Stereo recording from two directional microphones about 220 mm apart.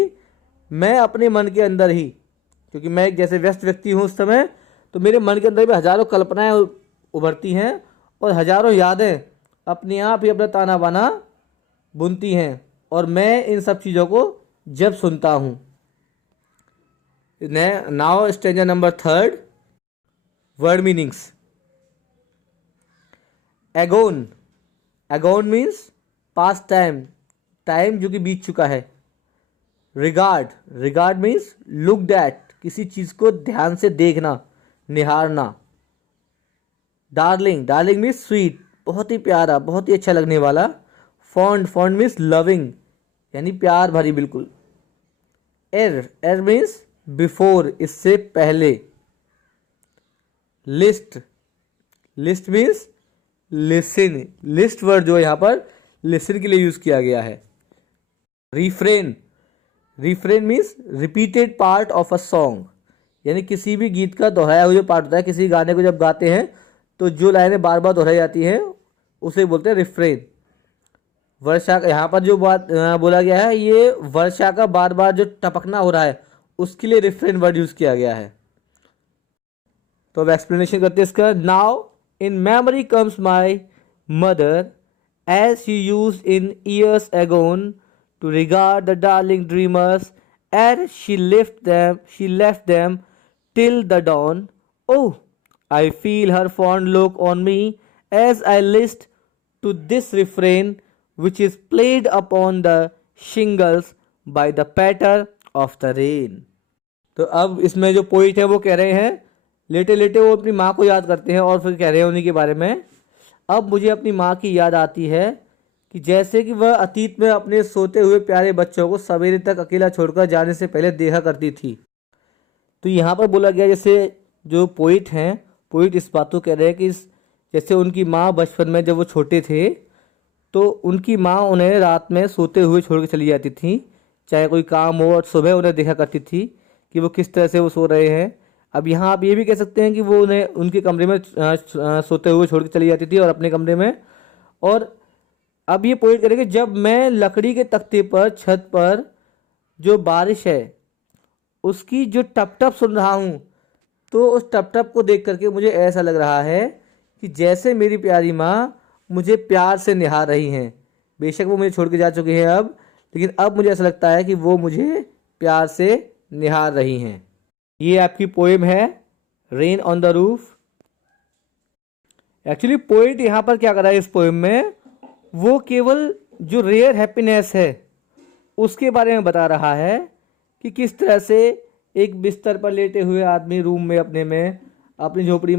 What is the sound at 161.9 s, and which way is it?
Speech, 30° left (ahead or behind).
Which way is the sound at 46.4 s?
25° left (ahead or behind).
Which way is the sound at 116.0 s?
35° left (ahead or behind).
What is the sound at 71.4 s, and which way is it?
Speech, 20° left (ahead or behind).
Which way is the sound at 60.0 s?
25° left (ahead or behind).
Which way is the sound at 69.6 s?
20° left (ahead or behind).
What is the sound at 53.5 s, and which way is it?
Speech, 20° left (ahead or behind).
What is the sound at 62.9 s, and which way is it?
Speech, 25° left (ahead or behind).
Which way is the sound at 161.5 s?
15° left (ahead or behind).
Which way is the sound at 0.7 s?
30° left (ahead or behind).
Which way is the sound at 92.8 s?
40° left (ahead or behind).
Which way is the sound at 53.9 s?
10° left (ahead or behind).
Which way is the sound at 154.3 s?
25° left (ahead or behind).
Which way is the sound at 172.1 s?
35° left (ahead or behind).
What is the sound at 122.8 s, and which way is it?
Speech, 30° left (ahead or behind).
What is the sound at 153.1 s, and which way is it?
Speech, 10° left (ahead or behind).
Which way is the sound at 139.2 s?
35° left (ahead or behind).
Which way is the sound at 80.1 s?
25° left (ahead or behind).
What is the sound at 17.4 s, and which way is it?
Speech, 25° left (ahead or behind).